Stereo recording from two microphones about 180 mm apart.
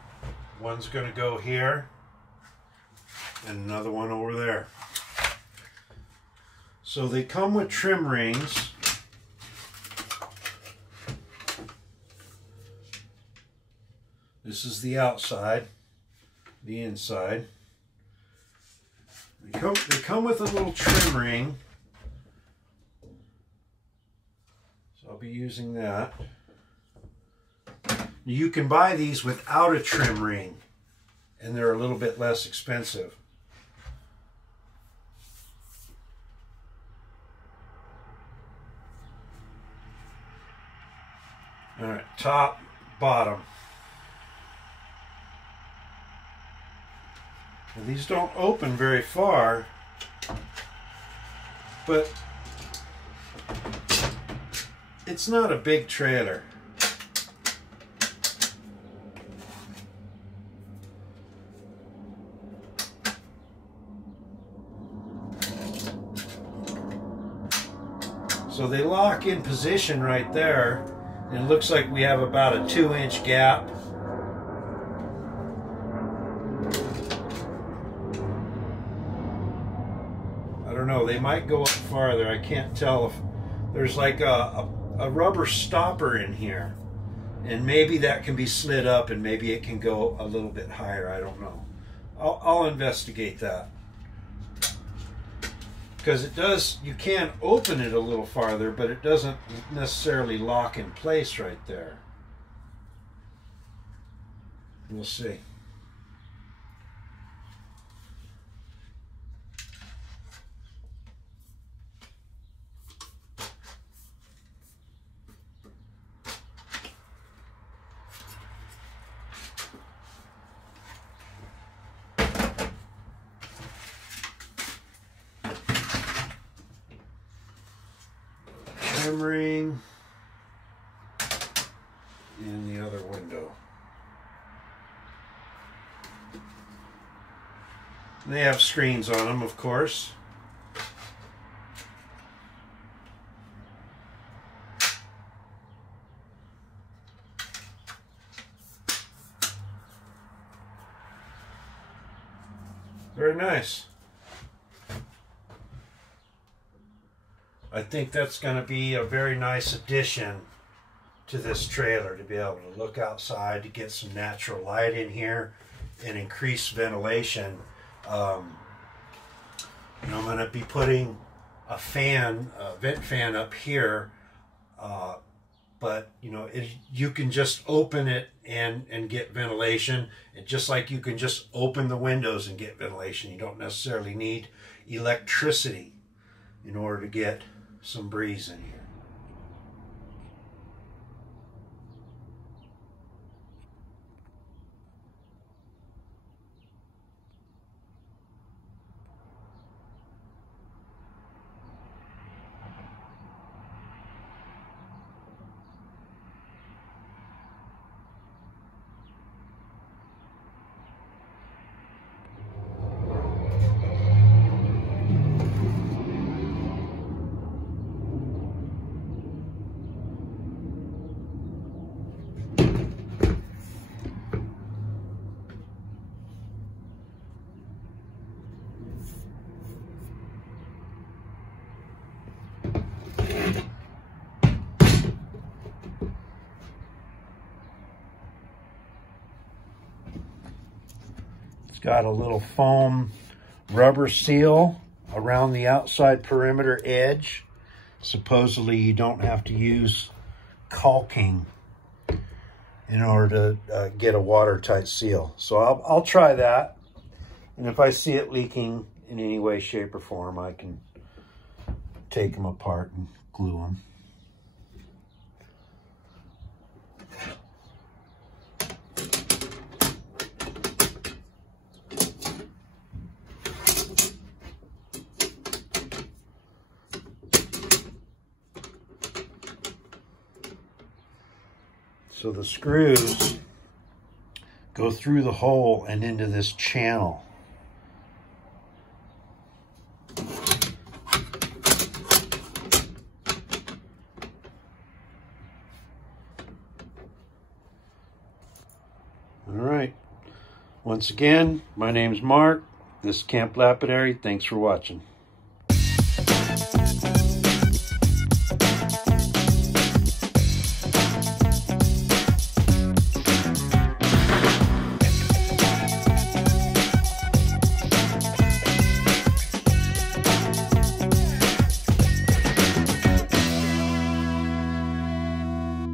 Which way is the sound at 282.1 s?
10° left (ahead or behind).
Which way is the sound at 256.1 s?
10° left (ahead or behind).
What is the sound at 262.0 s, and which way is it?
Speech, 15° left (ahead or behind).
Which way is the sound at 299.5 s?
10° left (ahead or behind).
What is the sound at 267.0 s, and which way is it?
Filing, 65° left (ahead or behind).